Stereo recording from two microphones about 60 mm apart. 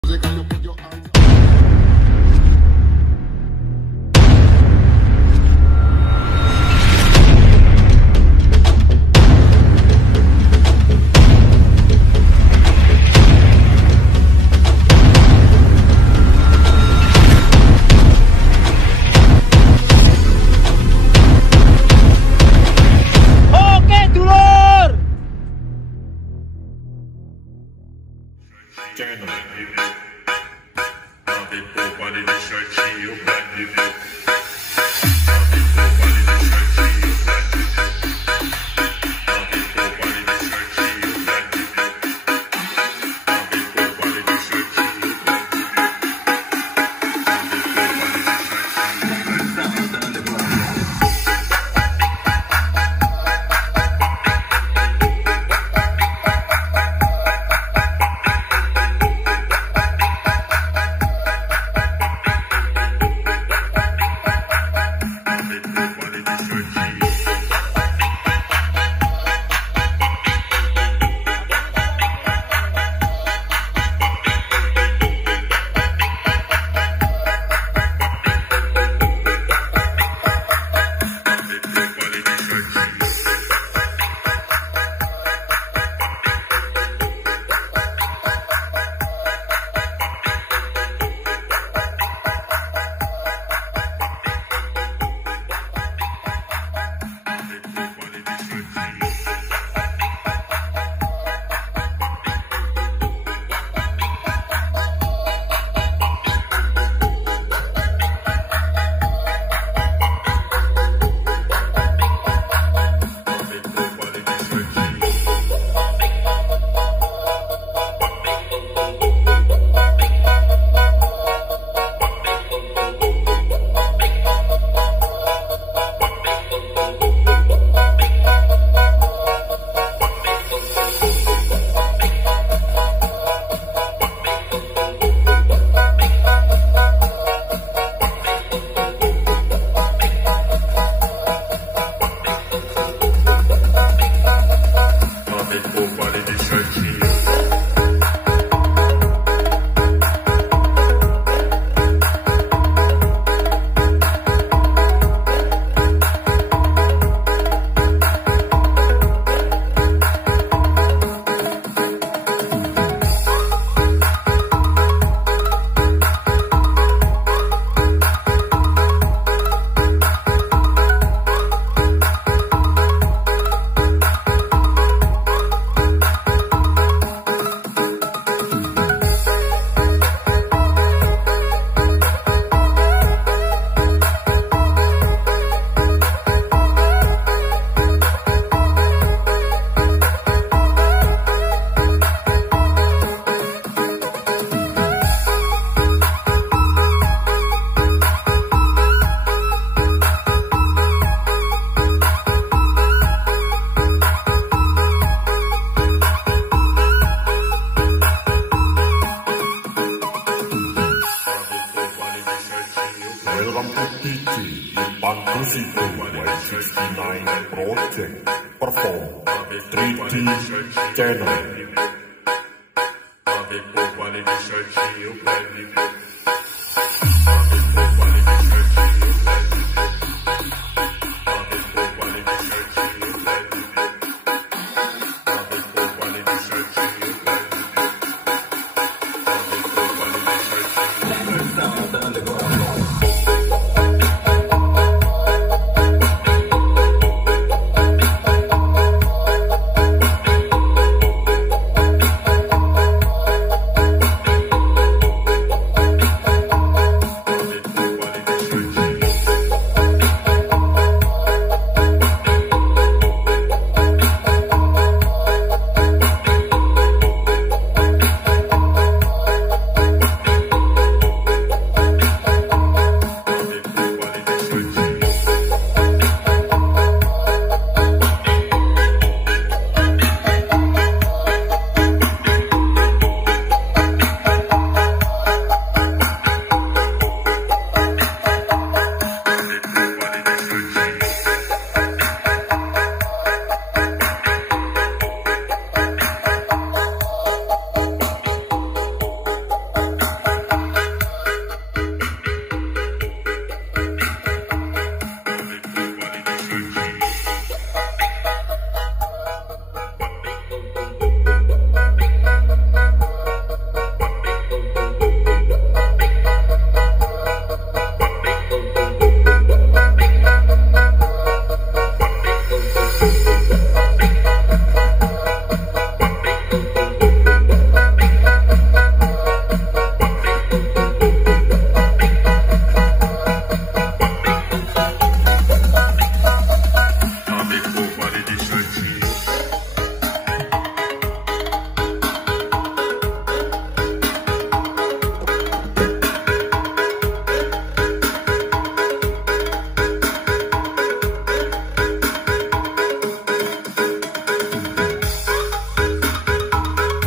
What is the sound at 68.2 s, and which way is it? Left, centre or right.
Music, centre.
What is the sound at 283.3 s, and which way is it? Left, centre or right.
Music, right.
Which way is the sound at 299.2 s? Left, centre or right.
Right.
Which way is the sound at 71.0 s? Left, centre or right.
Centre.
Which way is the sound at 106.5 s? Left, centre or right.
Right.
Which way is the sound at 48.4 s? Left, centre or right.
Centre.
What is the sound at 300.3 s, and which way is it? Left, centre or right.
Music, right.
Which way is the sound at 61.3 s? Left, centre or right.
Right.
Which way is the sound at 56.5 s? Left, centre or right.
Right.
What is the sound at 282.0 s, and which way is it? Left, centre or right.
Music, right.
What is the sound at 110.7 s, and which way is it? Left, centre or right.
Music, right.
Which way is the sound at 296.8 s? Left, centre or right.
Right.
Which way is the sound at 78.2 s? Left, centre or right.
Right.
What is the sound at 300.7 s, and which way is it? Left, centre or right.
Music, centre.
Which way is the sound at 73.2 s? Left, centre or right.
Centre.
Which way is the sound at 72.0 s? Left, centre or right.
Left.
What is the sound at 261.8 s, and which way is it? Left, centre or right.
Music, right.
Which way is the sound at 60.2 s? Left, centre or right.
Centre.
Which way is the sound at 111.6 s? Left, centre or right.
Right.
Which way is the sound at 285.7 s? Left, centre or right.
Right.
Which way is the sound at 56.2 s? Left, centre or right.
Right.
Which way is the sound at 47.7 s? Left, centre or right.
Right.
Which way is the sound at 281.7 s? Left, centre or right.
Right.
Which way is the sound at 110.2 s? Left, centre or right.
Right.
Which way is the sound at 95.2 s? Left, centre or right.
Right.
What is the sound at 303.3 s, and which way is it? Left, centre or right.
Music, right.